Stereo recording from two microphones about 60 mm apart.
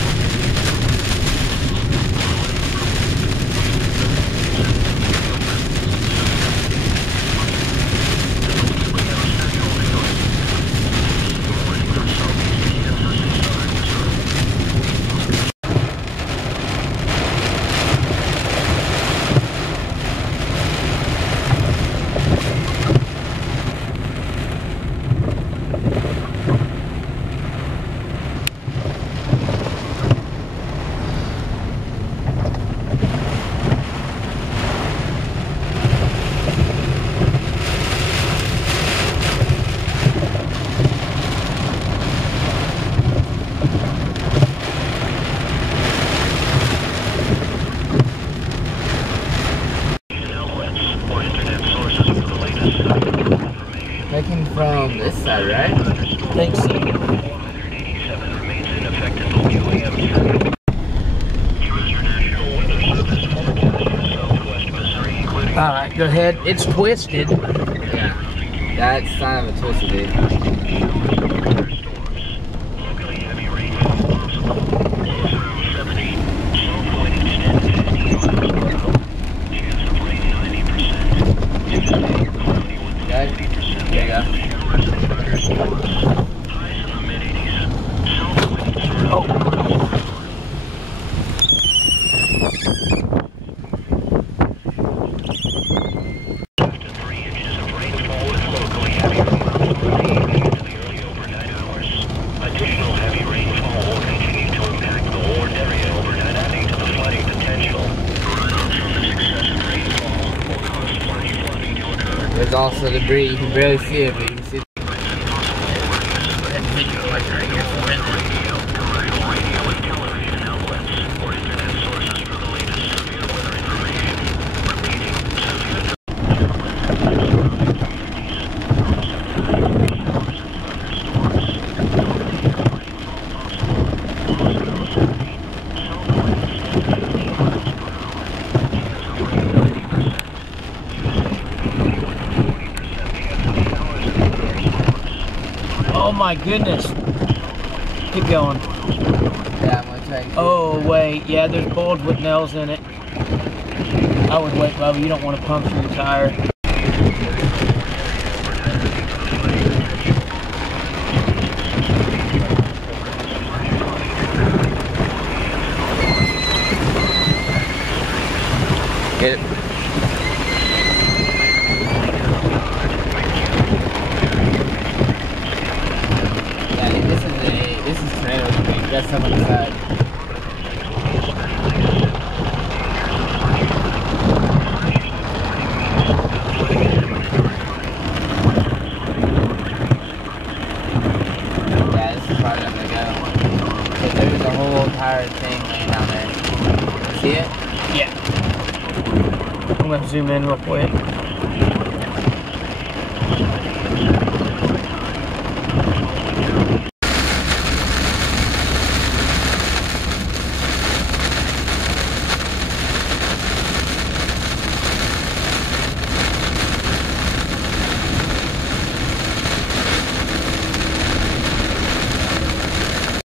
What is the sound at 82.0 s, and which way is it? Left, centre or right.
Boat, centre.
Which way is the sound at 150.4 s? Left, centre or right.
Centre.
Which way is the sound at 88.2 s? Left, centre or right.
Right.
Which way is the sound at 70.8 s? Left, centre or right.
Centre.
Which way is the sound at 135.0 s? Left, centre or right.
Centre.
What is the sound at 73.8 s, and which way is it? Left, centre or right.
Boat, right.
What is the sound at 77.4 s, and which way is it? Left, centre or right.
Boat, centre.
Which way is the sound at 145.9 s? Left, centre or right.
Centre.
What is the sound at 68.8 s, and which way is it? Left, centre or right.
Speech, right.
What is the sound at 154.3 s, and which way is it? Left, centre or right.
Speech, centre.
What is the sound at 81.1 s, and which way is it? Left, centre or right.
Train, centre.